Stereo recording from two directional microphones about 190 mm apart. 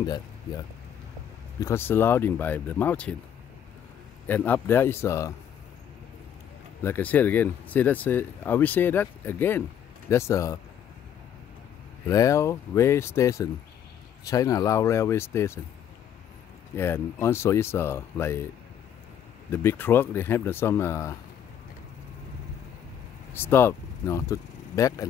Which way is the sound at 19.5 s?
10° left (ahead or behind).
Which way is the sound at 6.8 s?
10° left (ahead or behind).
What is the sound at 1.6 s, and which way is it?
Speech, 15° left (ahead or behind).